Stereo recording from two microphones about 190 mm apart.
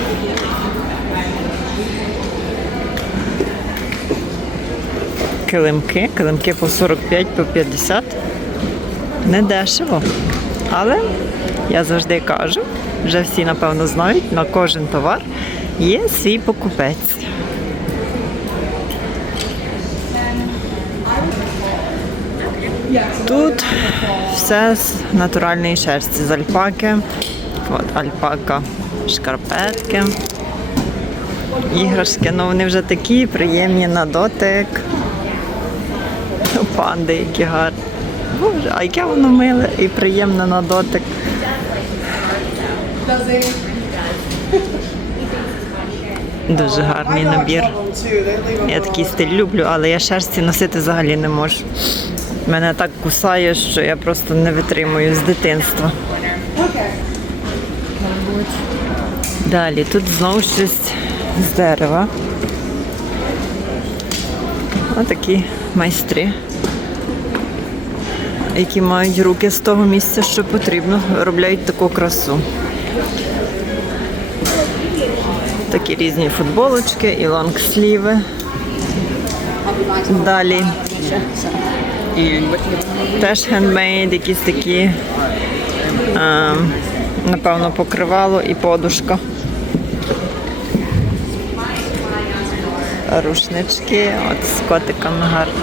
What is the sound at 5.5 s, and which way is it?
Speech, 5° right (ahead or behind).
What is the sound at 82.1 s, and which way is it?
Speech, 65° left (ahead or behind).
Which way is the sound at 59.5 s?
5° right (ahead or behind).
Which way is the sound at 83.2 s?
5° right (ahead or behind).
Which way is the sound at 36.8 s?
10° right (ahead or behind).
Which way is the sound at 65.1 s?
10° right (ahead or behind).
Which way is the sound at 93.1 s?
15° right (ahead or behind).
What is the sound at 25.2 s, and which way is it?
Speech, 10° right (ahead or behind).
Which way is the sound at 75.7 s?
5° right (ahead or behind).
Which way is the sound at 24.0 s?
5° right (ahead or behind).